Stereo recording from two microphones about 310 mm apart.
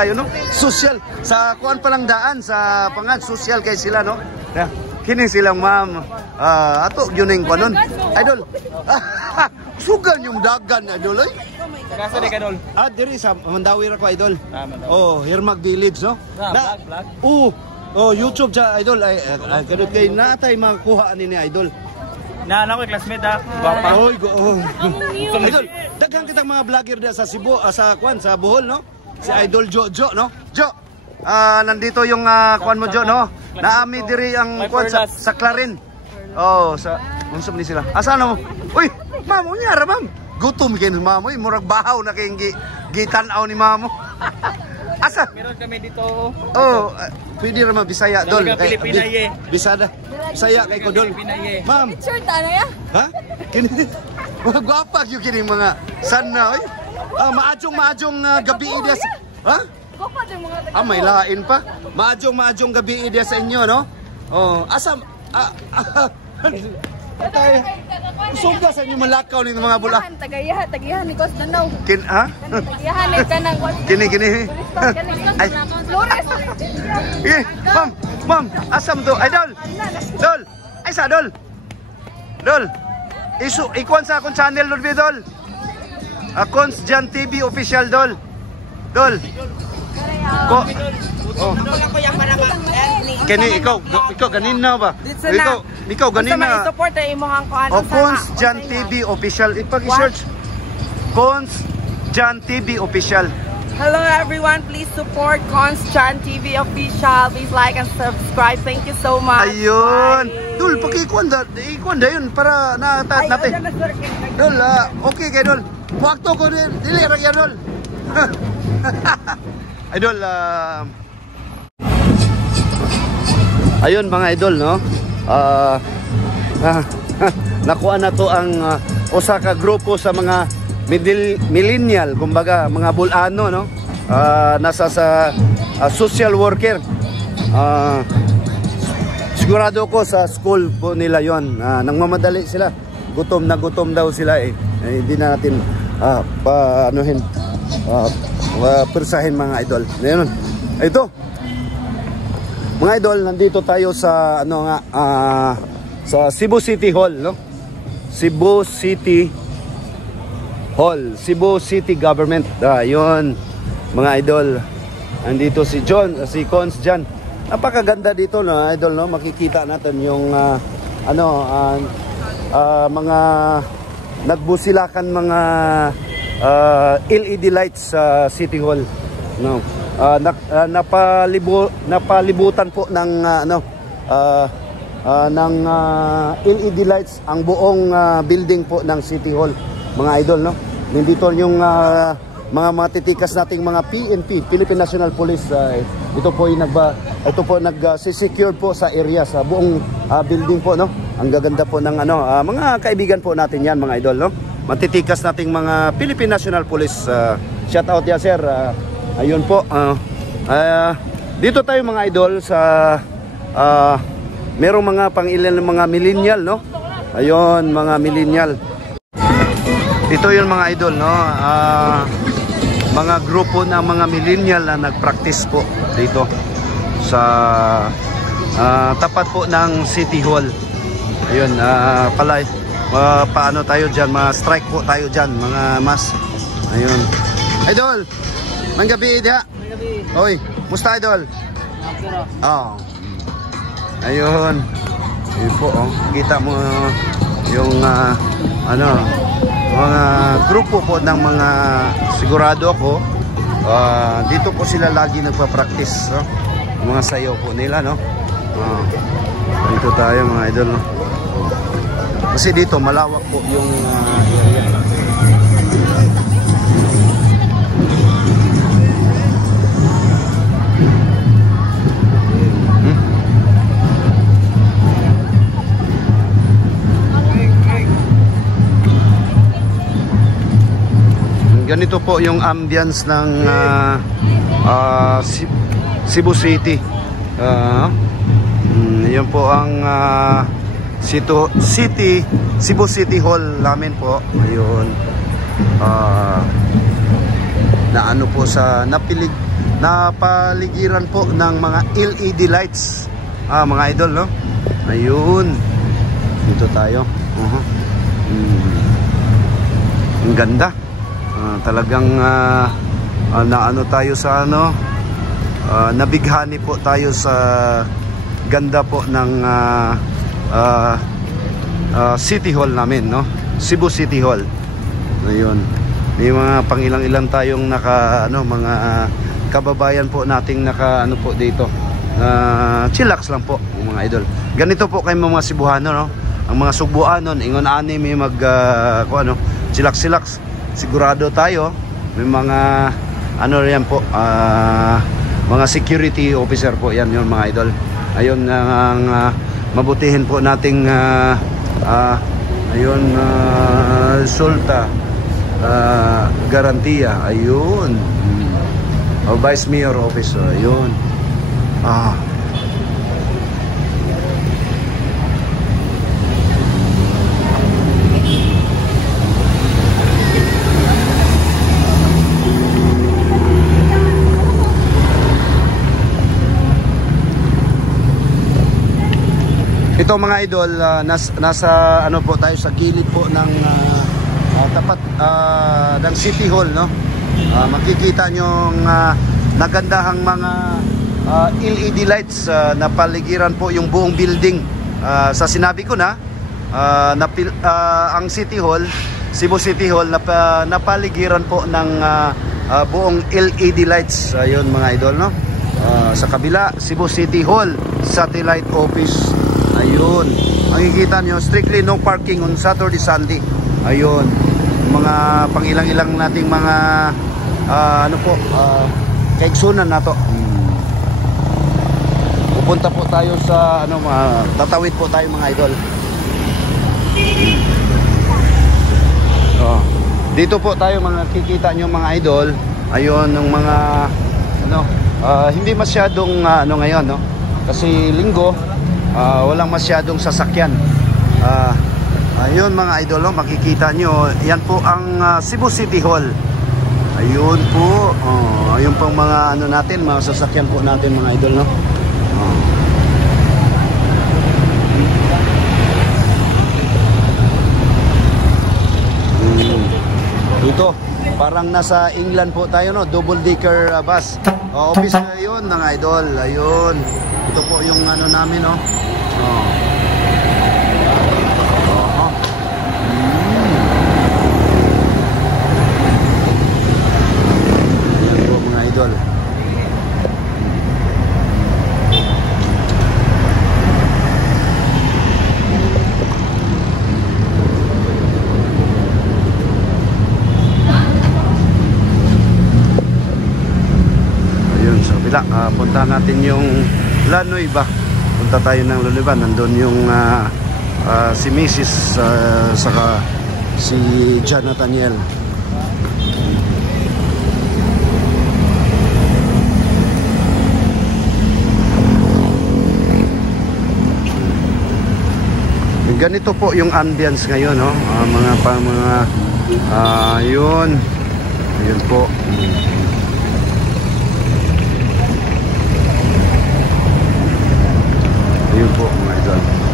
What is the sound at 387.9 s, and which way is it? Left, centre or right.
Speech, centre.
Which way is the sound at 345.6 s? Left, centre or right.
Centre.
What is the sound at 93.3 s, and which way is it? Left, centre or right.
Speech, centre.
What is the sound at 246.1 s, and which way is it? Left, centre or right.
A man's voice, centre.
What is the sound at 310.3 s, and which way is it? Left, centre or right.
Speech, centre.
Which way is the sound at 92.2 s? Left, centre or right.
Left.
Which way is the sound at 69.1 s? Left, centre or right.
Centre.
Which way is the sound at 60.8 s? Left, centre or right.
Centre.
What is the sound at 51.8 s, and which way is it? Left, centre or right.
A man's voice, centre.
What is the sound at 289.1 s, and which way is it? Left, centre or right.
Speech, centre.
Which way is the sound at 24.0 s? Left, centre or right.
Right.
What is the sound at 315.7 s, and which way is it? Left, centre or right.
Speech, centre.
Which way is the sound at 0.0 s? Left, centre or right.
Centre.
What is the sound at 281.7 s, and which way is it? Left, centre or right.
Speech, centre.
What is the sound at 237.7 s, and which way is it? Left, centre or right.
A man's voice, centre.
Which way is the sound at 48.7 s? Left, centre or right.
Right.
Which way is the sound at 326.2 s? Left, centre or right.
Centre.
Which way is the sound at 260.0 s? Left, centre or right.
Centre.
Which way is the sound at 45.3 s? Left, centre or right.
Right.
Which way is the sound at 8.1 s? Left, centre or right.
Centre.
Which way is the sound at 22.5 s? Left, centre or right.
Centre.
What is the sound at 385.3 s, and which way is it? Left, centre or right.
Speech, centre.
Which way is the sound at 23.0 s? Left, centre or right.
Centre.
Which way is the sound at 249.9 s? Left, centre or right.
Centre.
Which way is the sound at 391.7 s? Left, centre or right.
Centre.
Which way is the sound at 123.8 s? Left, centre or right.
Centre.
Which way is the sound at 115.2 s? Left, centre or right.
Centre.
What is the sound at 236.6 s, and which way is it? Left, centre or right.
Music, left.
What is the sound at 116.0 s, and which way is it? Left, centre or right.
Speech, centre.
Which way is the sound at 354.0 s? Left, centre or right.
Centre.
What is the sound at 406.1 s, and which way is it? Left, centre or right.
Speech, centre.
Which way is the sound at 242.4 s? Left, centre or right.
Centre.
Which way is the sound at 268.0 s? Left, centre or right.
Centre.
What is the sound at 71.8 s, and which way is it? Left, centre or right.
Speech, centre.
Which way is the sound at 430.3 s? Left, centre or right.
Centre.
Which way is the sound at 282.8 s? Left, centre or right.
Centre.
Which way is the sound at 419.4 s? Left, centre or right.
Centre.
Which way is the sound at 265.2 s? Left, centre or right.
Centre.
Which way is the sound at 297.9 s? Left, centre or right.
Centre.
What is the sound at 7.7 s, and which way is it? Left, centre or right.
A man's voice, right.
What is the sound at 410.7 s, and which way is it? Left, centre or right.
Speech, centre.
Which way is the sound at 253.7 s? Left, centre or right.
Centre.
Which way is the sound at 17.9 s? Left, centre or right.
Centre.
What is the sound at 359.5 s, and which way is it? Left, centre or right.
Speech, centre.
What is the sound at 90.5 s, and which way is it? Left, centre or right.
A man's voice, centre.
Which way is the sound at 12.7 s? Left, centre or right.
Right.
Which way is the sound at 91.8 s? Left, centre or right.
Left.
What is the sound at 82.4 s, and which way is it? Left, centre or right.
A man's voice, centre.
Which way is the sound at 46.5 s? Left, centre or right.
Centre.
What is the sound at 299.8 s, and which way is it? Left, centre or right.
Speech, centre.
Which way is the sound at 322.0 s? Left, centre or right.
Centre.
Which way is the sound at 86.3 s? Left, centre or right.
Centre.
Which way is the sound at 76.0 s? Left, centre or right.
Centre.